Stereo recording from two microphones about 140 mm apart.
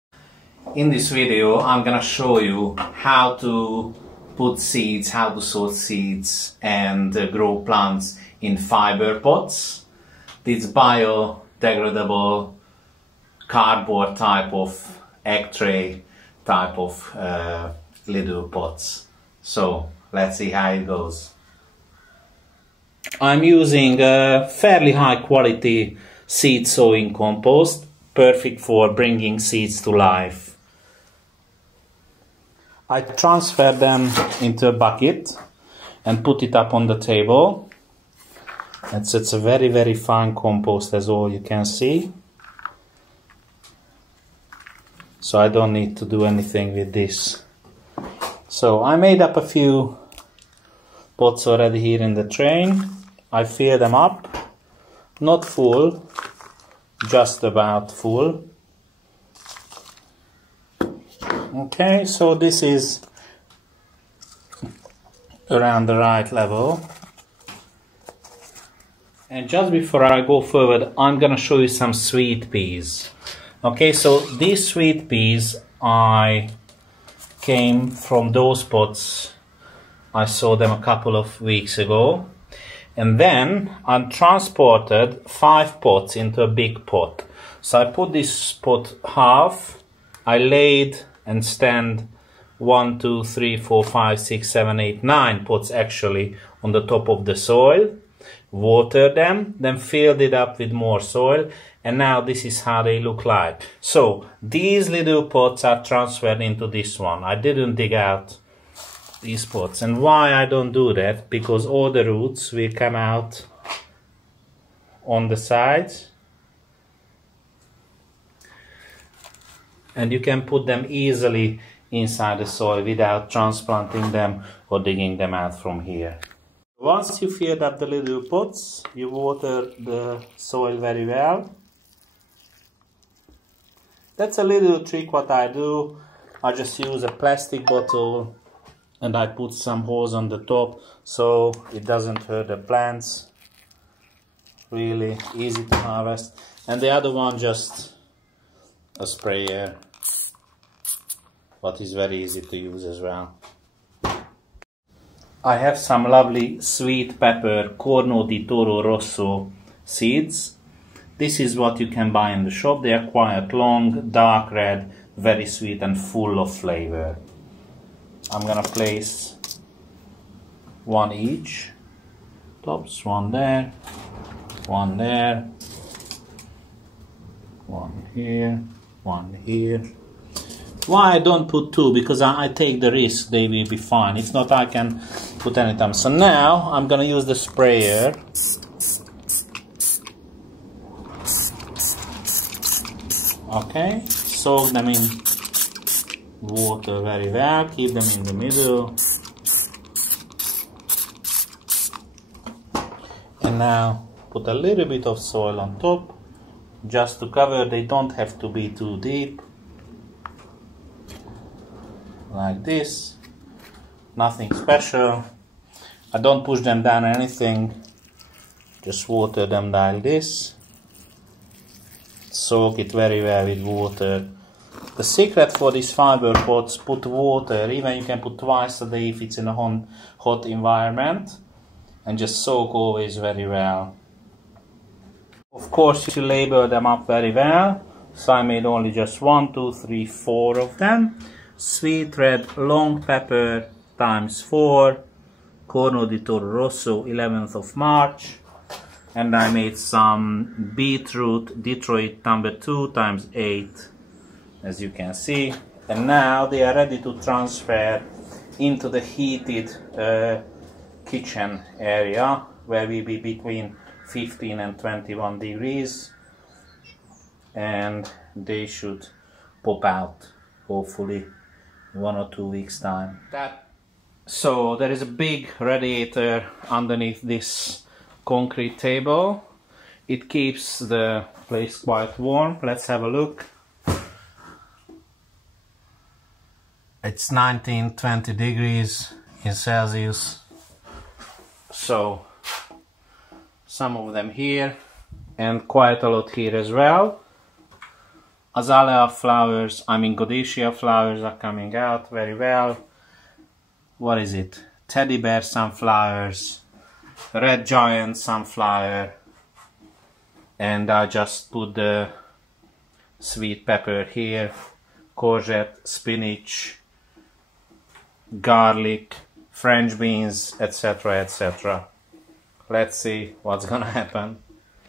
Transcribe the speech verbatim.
In this video I'm gonna show you how to put seeds, how to sort seeds and uh, grow plants in fiber pots. This biodegradable cardboard type of egg tray type of uh, little pots. So let's see how it goes. I'm using a fairly high quality seed sowing compost, perfect for bringing seeds to life. I transfer them into a bucket and put it up on the table. It's, it's a very, very fine compost, as all you can see. So I don't need to do anything with this. So I made up a few pots already here in the tray. I fill them up, not full, just about full. Okay, so this is around the right level. And just before I go forward, I'm gonna show you some sweet peas. Okay, so these sweet peas I came from those pots. I saw them a couple of weeks ago. And then I transported five pots into a big pot. So I put this pot half, I laid and stand one, two, three, four, five, six, seven, eight, nine pots actually on the top of the soil, water them, then filled it up with more soil, and now this is how they look like. So these little pots are transferred into this one. I didn't dig out these pots, and why I don't do that? Because all the roots will come out on the sides. And you can put them easily inside the soil without transplanting them or digging them out from here. Once you filled up the little pots, you water the soil very well. That's a little trick what I do. I just use a plastic bottle and I put some holes on the top so it doesn't hurt the plants. Really easy to harvest. And the other one just a sprayer, but is very easy to use as well. I have some lovely sweet pepper Corno di Toro Rosso seeds. This is what you can buy in the shop. They are quite long, dark red, very sweet and full of flavor. I'm gonna place one each. Tops, one there, one there, one here, one here. Why I don't put two? Because I, I take the risk they will be fine. If not, I can put anytime. So now I'm gonna use the sprayer. Okay, soak them in water very well, keep them in the middle. And now put a little bit of soil on top, just to cover. They don't have to be too deep. Like this. Nothing special. I don't push them down or anything. Just water them like this. Soak it very well with water. The secret for these fiber pots, put water, even you can put twice a day if it's in a hot, hot environment, and just soak always very well. Of course you label them up very well, so I made only just one, two, three, four of them. Sweet red long pepper times four, Corno di Toro Rosso, eleventh of March. And I made some beetroot Detroit number two times eight, as you can see. And now they are ready to transfer into the heated uh, kitchen area, where we be between fifteen and twenty-one degrees, and they should pop out hopefully in one or two weeks time. That so there is a big radiator underneath this concrete table. It keeps the place quite warm. Let's have a look. It's nineteen, twenty degrees in Celsius. So some of them here and quite a lot here as well. Azalea flowers, I mean Godetia flowers are coming out very well. What is it? Teddy bear sunflowers, red giant sunflower, and I just put the sweet pepper here, courgette, spinach, garlic, French beans, etc, et cetera. Let's see what's gonna happen.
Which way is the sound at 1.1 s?
15° left (ahead or behind).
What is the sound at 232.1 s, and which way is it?
Speech, 35° right (ahead or behind).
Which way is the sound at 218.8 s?
30° right (ahead or behind).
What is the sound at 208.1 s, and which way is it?
A man's voice, 35° right (ahead or behind).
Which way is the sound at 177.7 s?
20° right (ahead or behind).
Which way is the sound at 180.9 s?
40° right (ahead or behind).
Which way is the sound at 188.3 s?
25° left (ahead or behind).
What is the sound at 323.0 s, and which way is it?
Speech, centre (ahead or behind).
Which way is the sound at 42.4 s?
20° left (ahead or behind).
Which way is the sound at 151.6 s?
30° right (ahead or behind).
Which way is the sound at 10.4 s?
10° left (ahead or behind).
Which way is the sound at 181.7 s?
25° right (ahead or behind).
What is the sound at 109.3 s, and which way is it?
Speech, centre (ahead or behind).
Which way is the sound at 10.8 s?
Centre (ahead or behind).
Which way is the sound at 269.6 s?
5° right (ahead or behind).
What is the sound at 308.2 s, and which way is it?
Speech, 15° left (ahead or behind).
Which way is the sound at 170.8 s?
10° left (ahead or behind).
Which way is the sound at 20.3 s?
15° left (ahead or behind).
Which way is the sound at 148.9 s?
30° right (ahead or behind).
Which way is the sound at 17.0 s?
15° left (ahead or behind).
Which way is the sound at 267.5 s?
5° right (ahead or behind).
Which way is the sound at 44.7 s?
Centre (ahead or behind).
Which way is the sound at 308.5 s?
5° left (ahead or behind).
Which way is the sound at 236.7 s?
20° left (ahead or behind).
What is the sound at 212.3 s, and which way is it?
Speech, 30° right (ahead or behind).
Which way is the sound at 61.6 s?
15° right (ahead or behind).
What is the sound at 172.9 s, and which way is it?
Speech, 5° left (ahead or behind).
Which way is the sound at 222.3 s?
30° right (ahead or behind).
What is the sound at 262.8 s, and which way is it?
Speech, 15° right (ahead or behind).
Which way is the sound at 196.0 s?
Centre (ahead or behind).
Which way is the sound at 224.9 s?
35° right (ahead or behind).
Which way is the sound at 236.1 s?
5° left (ahead or behind).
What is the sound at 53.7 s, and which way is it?
Speech, 20° right (ahead or behind).